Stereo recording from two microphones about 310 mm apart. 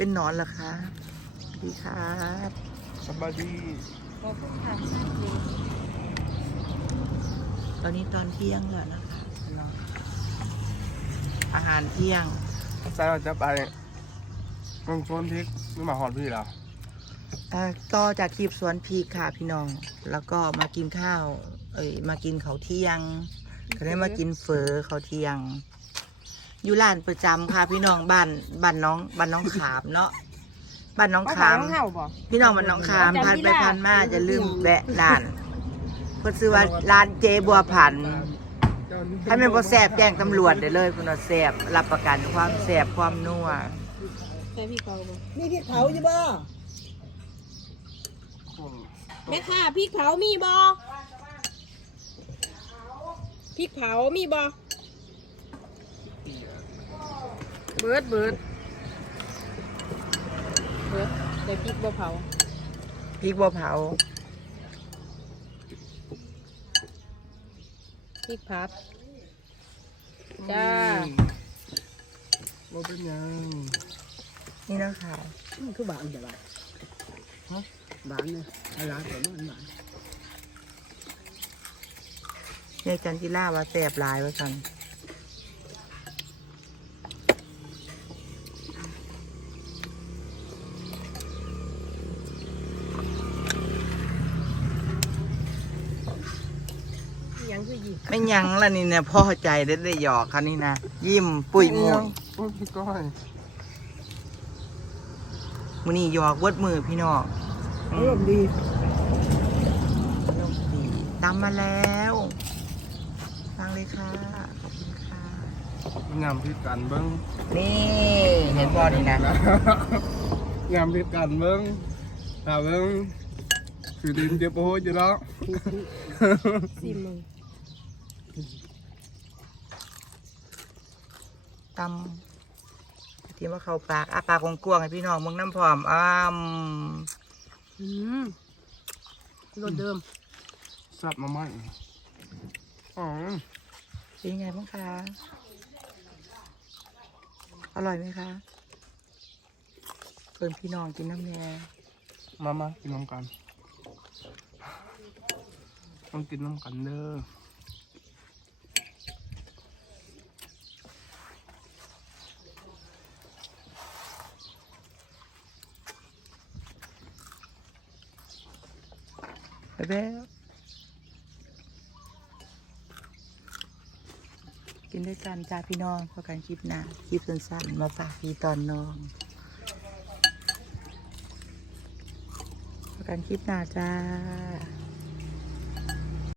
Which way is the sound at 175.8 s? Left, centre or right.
Centre.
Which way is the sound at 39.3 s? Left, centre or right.
Centre.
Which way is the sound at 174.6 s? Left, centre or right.
Centre.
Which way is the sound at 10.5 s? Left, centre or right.
Centre.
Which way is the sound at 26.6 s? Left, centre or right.
Centre.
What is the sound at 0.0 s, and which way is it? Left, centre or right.
Speech, centre.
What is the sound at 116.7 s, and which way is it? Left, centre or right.
Speech, centre.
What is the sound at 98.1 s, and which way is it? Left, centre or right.
Speech, centre.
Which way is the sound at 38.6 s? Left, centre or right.
Centre.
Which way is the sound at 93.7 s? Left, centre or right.
Left.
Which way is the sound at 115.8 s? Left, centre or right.
Centre.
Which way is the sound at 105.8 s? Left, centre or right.
Centre.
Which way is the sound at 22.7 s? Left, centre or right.
Centre.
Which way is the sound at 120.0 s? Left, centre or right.
Centre.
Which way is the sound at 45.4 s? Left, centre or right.
Left.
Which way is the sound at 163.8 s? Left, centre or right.
Centre.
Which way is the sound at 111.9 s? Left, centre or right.
Centre.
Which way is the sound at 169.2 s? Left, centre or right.
Centre.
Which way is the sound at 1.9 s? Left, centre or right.
Centre.